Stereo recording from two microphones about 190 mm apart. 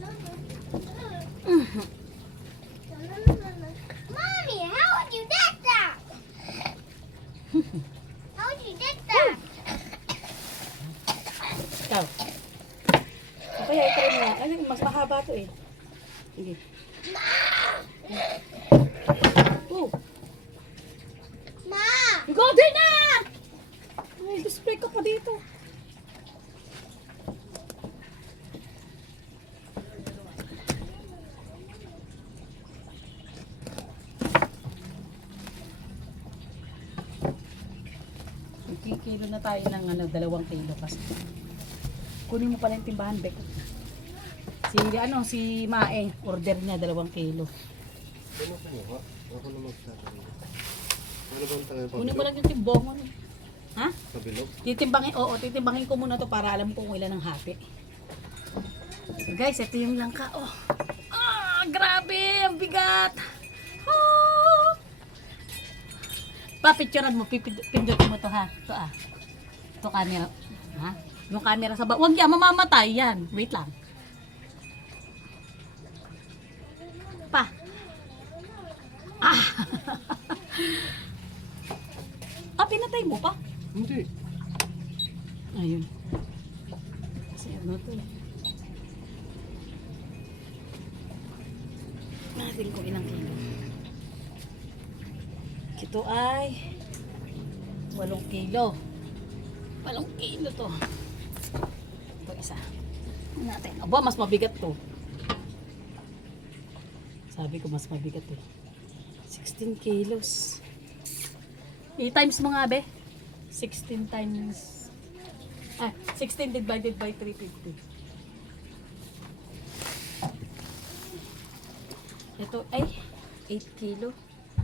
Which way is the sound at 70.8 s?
15° right (ahead or behind).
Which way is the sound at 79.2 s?
15° right (ahead or behind).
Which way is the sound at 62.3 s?
20° right (ahead or behind).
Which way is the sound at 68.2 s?
25° right (ahead or behind).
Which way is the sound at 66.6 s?
15° right (ahead or behind).